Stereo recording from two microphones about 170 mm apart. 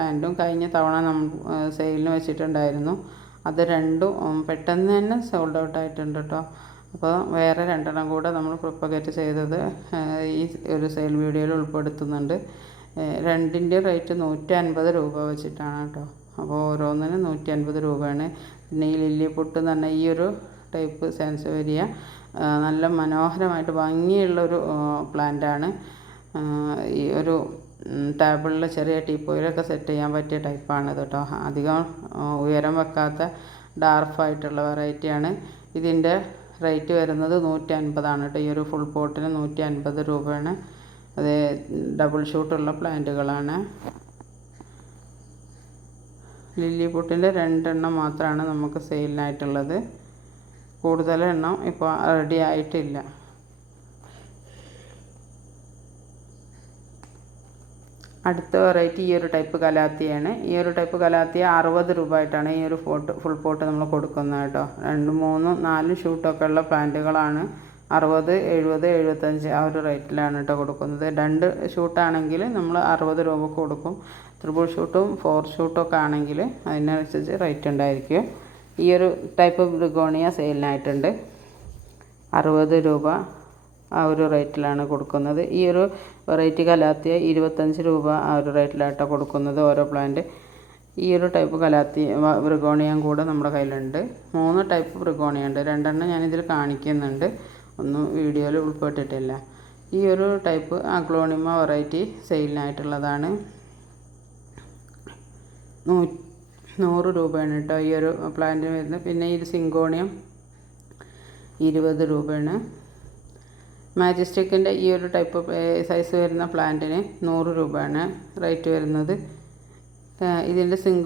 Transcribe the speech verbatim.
പാൻറ്റും കഴിഞ്ഞ തവണ നമ്മൾ സെയിലിന് വെച്ചിട്ടുണ്ടായിരുന്നു. അത് രണ്ടും പെട്ടെന്ന് തന്നെ സോൾഡ് ഔട്ട് ആയിട്ടുണ്ട് കേട്ടോ. അപ്പോൾ വേറെ രണ്ടെണ്ണം കൂടെ നമ്മൾ പ്രൊപ്പഗേറ്റ് ചെയ്തത് ഈ ഒരു സെയിൽ വീഡിയോയിൽ ഉൾപ്പെടുത്തുന്നുണ്ട്. രണ്ടിൻ്റെ റേറ്റ് നൂറ്റി അൻപത് രൂപ വെച്ചിട്ടാണ് കേട്ടോ. അപ്പോൾ ഓരോന്നിന് നൂറ്റി അൻപത് രൂപയാണ്. പിന്നെ ഈ ലില്ലി പൊട്ട് എന്ന് പറഞ്ഞാൽ ഈ ഒരു ടൈപ്പ് സാൻസവേരിയ നല്ല മനോഹരമായിട്ട് ഭംഗിയുള്ളൊരു പ്ലാന്റാണ്. ഈ ഒരു ടേബിളിൽ ചെറിയ ടീപ്പോയിലൊക്കെ സെറ്റ് ചെയ്യാൻ പറ്റിയ ടൈപ്പാണിത് കേട്ടോ. അധികം ഉയരം വെക്കാത്ത ഡാർഫായിട്ടുള്ള വെറൈറ്റിയാണ്. ഇതിൻ്റെ റേറ്റ് വരുന്നത് നൂറ്റി അൻപതാണ് കേട്ടോ. ഈ ഒരു ഫുൾ പോട്ടിന് നൂറ്റി അൻപത് രൂപയാണ്. അത് ഡബിൾ ഷൂട്ടുള്ള പ്ലാന്റുകളാണ്. ലില്ലി പൊട്ടിൻ്റെ രണ്ടെണ്ണം മാത്രമാണ് നമുക്ക് സെയിലിനായിട്ടുള്ളത്. കൂടുതൽ എണ്ണം ഇപ്പോൾ റെഡി ആയിട്ടില്ല. അടുത്ത വെറൈറ്റി ഈ ഒരു ടൈപ്പ് കലാത്തിയാണ്. ഈ ഒരു ടൈപ്പ് കലാത്തിയ അറുപത് രൂപ ആയിട്ടാണ് ഈ ഒരു പോട്ട് ഫുൾ പോട്ട് നമ്മൾ കൊടുക്കുന്നത് കേട്ടോ. രണ്ട് മൂന്നും നാലും ഷൂട്ടൊക്കെ ഉള്ള പ്ലാന്റുകളാണ് അറുപത് എഴുപത് എഴുപത്തഞ്ച് ആ ഒരു റേറ്റിലാണ് കേട്ടോ കൊടുക്കുന്നത്. രണ്ട് ഷൂട്ടാണെങ്കിൽ നമ്മൾ അറുപത് രൂപ കൊടുക്കും. ത്രിബിൾ ഷൂട്ടും ഫോർ ഷൂട്ടൊക്കെ ആണെങ്കിൽ അതിനനുസരിച്ച് റേറ്റ് ഉണ്ടായിരിക്കും. ഈ ഒരു ടൈപ്പ് ബ്രിഗോണിയ സെയിലിനായിട്ടുണ്ട്. അറുപത് രൂപ ആ ഒരു റേറ്റിലാണ് കൊടുക്കുന്നത്. ഈ ഒരു വെറൈറ്റി കലാത്തിയ ഇരുപത്തഞ്ച് രൂപ ആ ഒരു റേറ്റിലായിട്ടാണ് കൊടുക്കുന്നത് ഓരോ പ്ലാന്റ്. ഈ ഒരു ടൈപ്പ് കലാത്തി ബ്രിഗോണിയം കൂടെ നമ്മുടെ കയ്യിലുണ്ട്. മൂന്ന് ടൈപ്പ് ബ്രിഗോണിയ ഉണ്ട്. രണ്ടെണ്ണം ഞാനിതിൽ കാണിക്കുന്നുണ്ട്, ഒന്നും വീഡിയോയിൽ ഉൾപ്പെട്ടിട്ടില്ല. ഈ ഒരു ടൈപ്പ് അഗ്ലോണിമ വെറൈറ്റി സെയിലിനായിട്ടുള്ളതാണ്. നൂ നൂറ് രൂപയാണ് കേട്ടോ ഈ ഒരു പ്ലാന്റിന് വരുന്നത്. പിന്നെ ഈ സിങ്കോണിയം ഇരുപത് രൂപയാണ്. മാജസ്റ്റിക്കിൻ്റെ ഈ ഒരു ടൈപ്പ് സൈസ് വരുന്ന പ്ലാന്റിന് നൂറ് രൂപയാണ് റേറ്റ് വരുന്നത്. ഇതിൻ്റെ സിങ്ക്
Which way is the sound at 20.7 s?
25° right (ahead or behind).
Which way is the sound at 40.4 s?
25° right (ahead or behind).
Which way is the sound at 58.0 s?
15° right (ahead or behind).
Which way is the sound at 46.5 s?
20° right (ahead or behind).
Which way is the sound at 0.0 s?
25° right (ahead or behind).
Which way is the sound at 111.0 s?
20° right (ahead or behind).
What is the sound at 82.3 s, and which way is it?
Speech, 15° right (ahead or behind).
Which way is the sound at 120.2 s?
20° right (ahead or behind).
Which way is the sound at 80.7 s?
10° right (ahead or behind).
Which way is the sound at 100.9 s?
20° right (ahead or behind).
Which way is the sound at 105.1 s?
20° right (ahead or behind).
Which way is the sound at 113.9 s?
20° right (ahead or behind).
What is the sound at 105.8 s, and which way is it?
A woman's voice, 15° right (ahead or behind).